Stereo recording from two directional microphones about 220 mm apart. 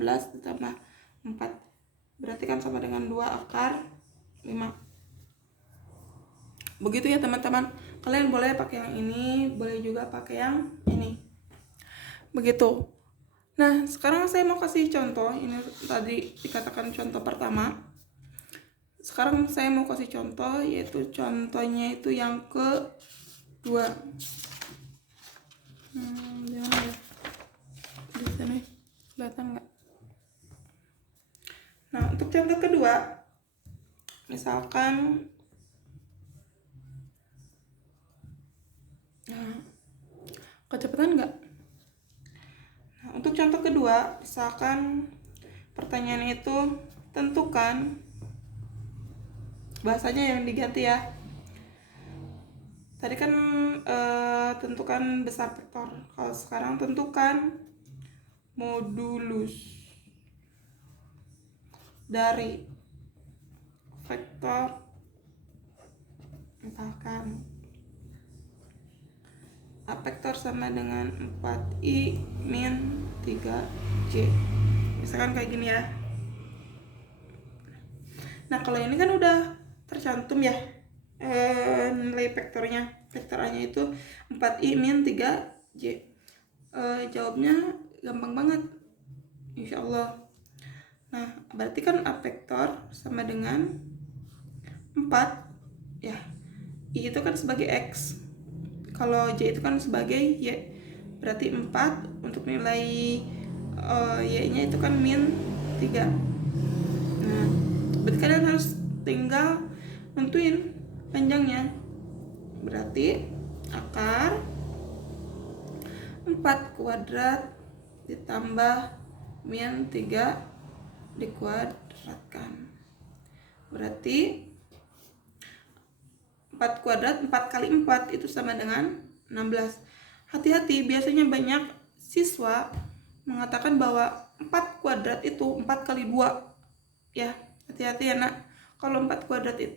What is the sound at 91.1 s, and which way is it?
Speech, 50° right (ahead or behind).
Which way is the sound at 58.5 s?
45° right (ahead or behind).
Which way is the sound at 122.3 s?
50° right (ahead or behind).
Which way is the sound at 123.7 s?
50° right (ahead or behind).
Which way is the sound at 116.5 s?
50° right (ahead or behind).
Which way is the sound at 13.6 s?
50° right (ahead or behind).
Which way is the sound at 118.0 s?
50° right (ahead or behind).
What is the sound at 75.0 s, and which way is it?
Speech, 50° right (ahead or behind).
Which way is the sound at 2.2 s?
45° right (ahead or behind).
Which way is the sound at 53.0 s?
45° right (ahead or behind).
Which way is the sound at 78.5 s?
50° right (ahead or behind).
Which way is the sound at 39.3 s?
50° right (ahead or behind).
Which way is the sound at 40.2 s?
45° right (ahead or behind).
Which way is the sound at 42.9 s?
45° right (ahead or behind).